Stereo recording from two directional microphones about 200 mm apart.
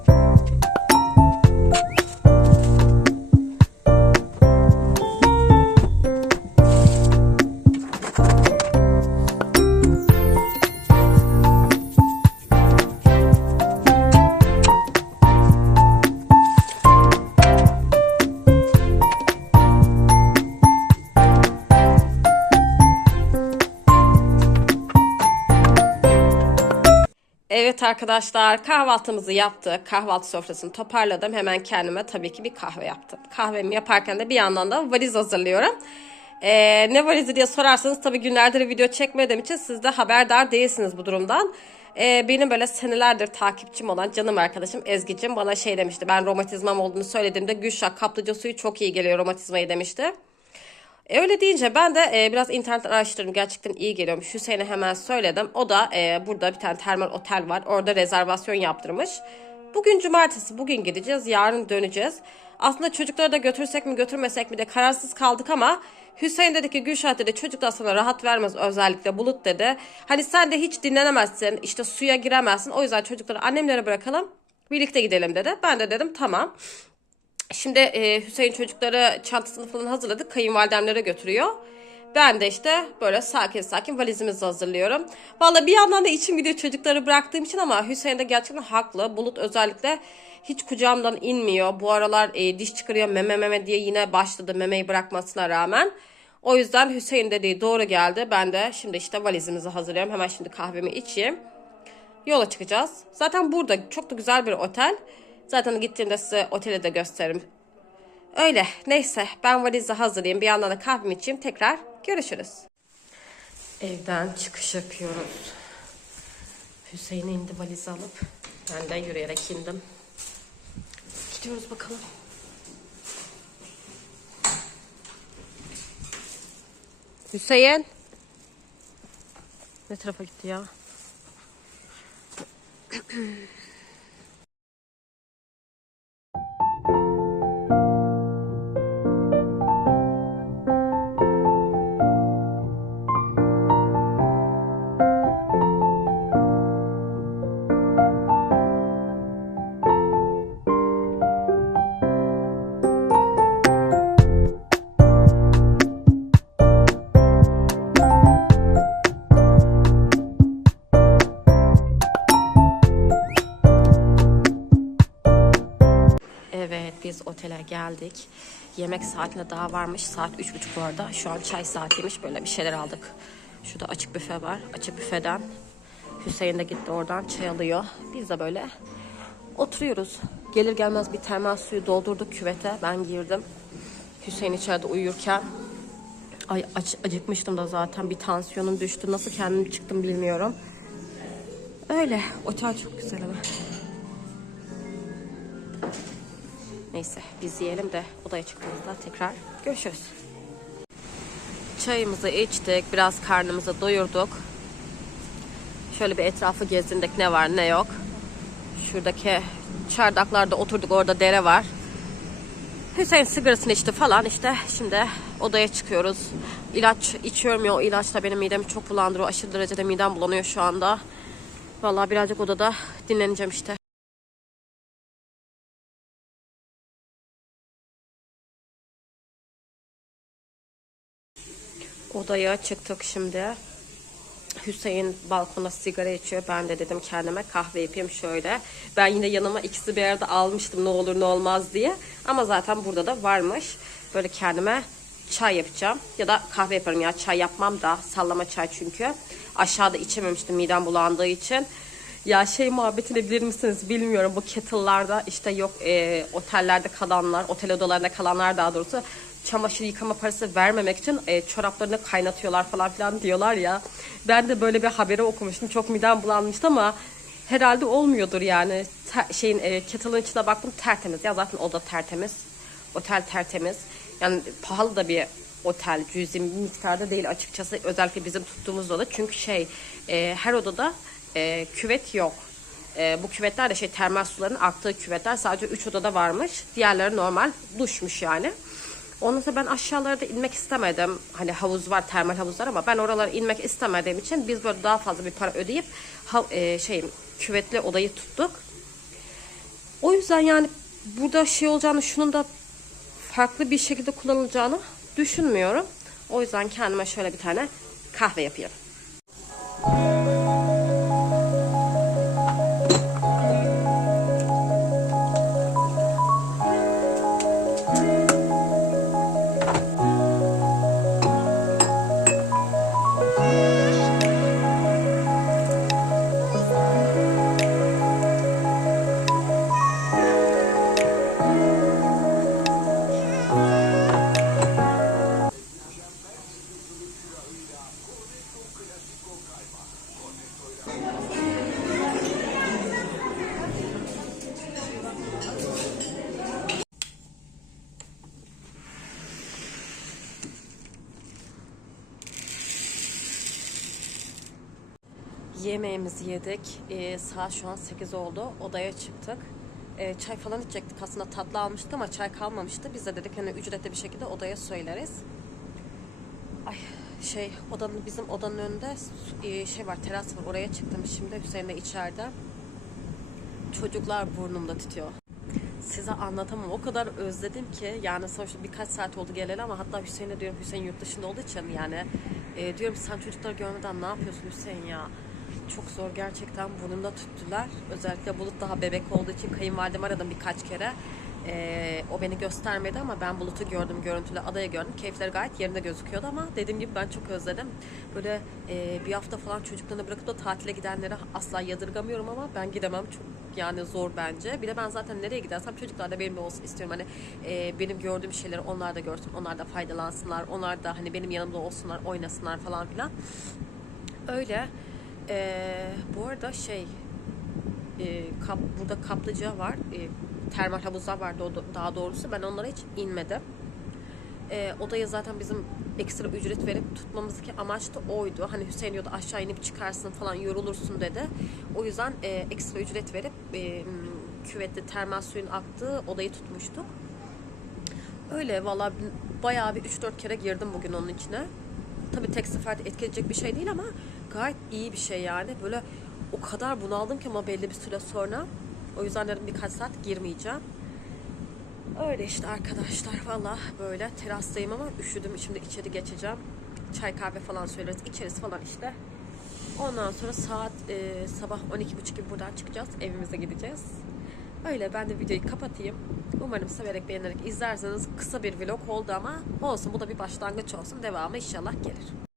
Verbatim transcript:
Evet arkadaşlar, kahvaltımızı yaptık. Kahvaltı sofrasını toparladım. Hemen kendime tabii ki bir kahve yaptım. Kahvemi yaparken de bir yandan da valiz hazırlıyorum. Ee, ne valizi diye sorarsanız tabii günlerdir video çekmediğim için siz de haberdar değilsiniz bu durumdan. Ee, benim böyle senelerdir takipçim olan canım arkadaşım Ezgi'cim bana şey demişti. Ben romatizmam olduğunu söylediğimde Gülşah kaplıca suyu çok iyi geliyor romatizmayı demişti. E öyle deyince ben de e, biraz internetten araştırdım. Gerçekten iyi geliyormuş. Hüseyin'e hemen söyledim. O da e, burada bir tane termal otel var. Orada rezervasyon yaptırmış. Bugün cumartesi. Bugün gideceğiz. Yarın döneceğiz. Aslında çocukları da götürsek mi götürmesek mi de kararsız kaldık ama Hüseyin dedi ki Gülşah dedi çocuklar sana rahat vermez, özellikle Bulut dedi. Hani sen de hiç dinlenemezsin, işte suya giremezsin. O yüzden çocukları annemlere bırakalım, birlikte gidelim dedi. Ben de dedim tamam. Şimdi e, Hüseyin çocukları çantasını falan hazırladık. Kayınvalidemlere götürüyor. Ben de işte böyle sakin sakin valizimizi hazırlıyorum. Vallahi bir yandan da içim gidiyor çocukları bıraktığım için ama Hüseyin de gerçekten haklı. Bulut özellikle hiç kucağımdan inmiyor. Bu aralar e, diş çıkarıyor meme meme diye yine başladı memeyi bırakmasına rağmen. O yüzden Hüseyin dediği doğru geldi. Ben de şimdi işte valizimizi hazırlıyorum. Hemen şimdi kahvemi içeyim. Yola çıkacağız. Zaten burada çok da güzel bir otel. Zaten gittiğimde size oteli de gösteririm. Öyle. Neyse ben valizi hazırlayayım. Bir yandan da kahvemi içeyim. Tekrar görüşürüz. Evden çıkış yapıyoruz. Hüseyin indi valizi alıp. Ben de yürüyerek indim. Gidiyoruz bakalım. Hüseyin. Ne tarafa gitti ya? Biz otele geldik. Yemek saatine daha varmış. Saat üç buçuk bu arada. Şu an çay saatiymiş. Böyle bir şeyler aldık. Şurada açık büfe var. Açık büfeden Hüseyin de gitti oradan çay alıyor. Biz de böyle oturuyoruz. Gelir gelmez bir termal suyu doldurduk küvete. Ben girdim. Hüseyin içeride uyurken ay aç, acıkmıştım da zaten. Bir tansiyonum düştü. Nasıl kendim çıktım bilmiyorum. Öyle. Otel çok güzel ama. Neyse biz yiyelim de odaya çıktığımızda tekrar görüşürüz. Çayımızı içtik. Biraz karnımızı doyurduk. Şöyle bir etrafı gezindik. Ne var ne yok. Şuradaki çardaklarda oturduk. Orada dere var. Hüseyin sigarasını içti falan işte. Şimdi odaya çıkıyoruz. İlaç içiyorum ya. O ilaç da benim midemi çok bulandırıyor. Aşırı derecede midem bulanıyor şu anda. Vallahi birazcık odada dinleneceğim işte. Odaya çıktık şimdi. Hüseyin balkonda sigara içiyor. Ben de dedim kendime kahve yapayım şöyle. Ben yine yanıma ikisi bir arada almıştım ne olur ne olmaz diye. Ama zaten burada da varmış. Böyle kendime çay yapacağım. Ya da kahve yaparım ya. Çay yapmam da. Sallama çay çünkü. Aşağıda içememiştim midem bulandığı için. Ya şey muhabbetini bilir misiniz bilmiyorum. Bu kettle'larda işte yok e, otellerde kalanlar, otel odalarında kalanlar daha doğrusu çamaşır yıkama parası vermemek için e, çoraplarını kaynatıyorlar falan filan diyorlar ya. Ben de böyle bir haberi okumuştum. Çok midem bulanmıştı ama herhalde olmuyordur yani. Ter, şeyin e, kettle'ın içine baktım, tertemiz. Ya zaten oda tertemiz. Otel tertemiz. Yani pahalı da bir otel, cüzi miktarda değil açıkçası. Özellikle bizim tuttuğumuz oda. Çünkü şey e, her odada e, küvet yok. E, bu küvetler de şey termal suların aktığı küvetler. Sadece üç odada varmış. Diğerleri normal duşmuş yani. Ondan sonra ben aşağılara inmek istemedim. Hani havuz var, termal havuzlar ama ben oralara inmek istemediğim için biz böyle daha fazla bir para ödeyip ha, e, şey küvetli odayı tuttuk. O yüzden yani burada şey olacağını, şunun da farklı bir şekilde kullanılacağını düşünmüyorum. O yüzden kendime şöyle bir tane kahve yapayım. Yemeğimizi yedik. Ee, saat şu an sekiz oldu. Odaya çıktık. Ee, çay falan içecektik. Aslında tatlı almıştık ama çay kalmamıştı. Biz de dedik hani ücretli bir şekilde odaya söyleriz. Ay şey odanın bizim odanın önünde e, şey var, teras var. Oraya çıktım şimdi. Hüseyin de içeride. Çocuklar burnumda tütüyor. Size anlatamam. O kadar özledim ki yani sonuçta birkaç saat oldu geleli ama hatta Hüseyin'e diyorum, Hüseyin yurt dışında olduğu için yani e, diyorum sen çocukları görmeden ne yapıyorsun Hüseyin ya? Çok zor gerçekten, burnumda tuttular. Özellikle Bulut daha bebek olduğu için kayınvalidemi aradım birkaç kere. Ee, o beni göstermedi ama ben Bulut'u gördüm, görüntülü adayı gördüm. Keyifleri gayet yerinde gözüküyordu ama dediğim gibi ben çok özledim. Böyle e, bir hafta falan çocuklarını bırakıp da tatile gidenlere asla yadırgamıyorum ama ben gidemem. Çok yani zor bence. Bir de ben zaten nereye gidersem çocuklar da benimle olsun istiyorum. Hani e, benim gördüğüm şeyleri onlar da görsün, onlar da faydalansınlar. Onlar da hani benim yanımda olsunlar, oynasınlar falan filan. Öyle. Ee, bu arada şey e, kap, burada kaplıca var, e, termal havuzlar var daha doğrusu, ben onlara hiç inmedim. E, odaya zaten bizim ekstra ücret verip tutmamızdaki amaç da oydu. Hani Hüseyin diyordu aşağı inip çıkarsın falan, yorulursun dedi. O yüzden e, ekstra ücret verip e, küvetli termal suyun aktığı odayı tutmuştuk. Öyle valla bayağı bir üç dört kere girdim bugün onun içine. Tabii tek seferde etkileyecek bir şey değil ama gayet iyi bir şey yani. Böyle o kadar bunaldım ki ama belli bir süre sonra. O yüzden dedim birkaç saat girmeyeceğim. Öyle işte arkadaşlar, valla böyle terastayım ama üşüdüm. Şimdi içeri geçeceğim. Çay kahve falan söyleriz, içeriz falan işte. Ondan sonra saat e, sabah on iki buçuk gibi buradan çıkacağız. Evimize gideceğiz. Öyle ben de videoyu kapatayım. Umarım severek, beğenerek izlerseniz. Kısa bir vlog oldu ama olsun, bu da bir başlangıç olsun. Devamı inşallah gelir.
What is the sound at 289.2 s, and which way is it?
Speech, 10° left (ahead or behind).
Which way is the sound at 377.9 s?
5° right (ahead or behind).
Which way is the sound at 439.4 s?
Centre (ahead or behind).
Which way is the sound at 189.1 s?
5° right (ahead or behind).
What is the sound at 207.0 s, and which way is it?
Speech, centre (ahead or behind).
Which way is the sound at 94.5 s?
Centre (ahead or behind).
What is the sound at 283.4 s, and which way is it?
Speech, centre (ahead or behind).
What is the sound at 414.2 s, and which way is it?
Speech, 5° right (ahead or behind).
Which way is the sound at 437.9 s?
Centre (ahead or behind).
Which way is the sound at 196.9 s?
Centre (ahead or behind).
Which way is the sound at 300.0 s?
Centre (ahead or behind).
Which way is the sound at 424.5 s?
Centre (ahead or behind).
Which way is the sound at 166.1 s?
Centre (ahead or behind).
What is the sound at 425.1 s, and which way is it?
Speech, centre (ahead or behind).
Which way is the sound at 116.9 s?
Centre (ahead or behind).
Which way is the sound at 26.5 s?
Centre (ahead or behind).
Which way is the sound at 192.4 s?
25° right (ahead or behind).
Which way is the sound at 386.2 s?
5° right (ahead or behind).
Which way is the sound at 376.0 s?
5° right (ahead or behind).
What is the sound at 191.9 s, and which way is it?
A woman's voice, 5° right (ahead or behind).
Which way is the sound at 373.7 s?
Centre (ahead or behind).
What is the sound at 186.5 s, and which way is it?
A woman's voice, centre (ahead or behind).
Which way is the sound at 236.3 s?
Centre (ahead or behind).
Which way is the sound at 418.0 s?
Centre (ahead or behind).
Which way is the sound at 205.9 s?
5° left (ahead or behind).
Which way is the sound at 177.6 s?
10° left (ahead or behind).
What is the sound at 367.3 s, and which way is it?
Speech, centre (ahead or behind).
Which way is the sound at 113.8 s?
Centre (ahead or behind).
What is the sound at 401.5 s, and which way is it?
Speech, centre (ahead or behind).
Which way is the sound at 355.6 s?
Centre (ahead or behind).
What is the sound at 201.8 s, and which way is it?
Speech, centre (ahead or behind).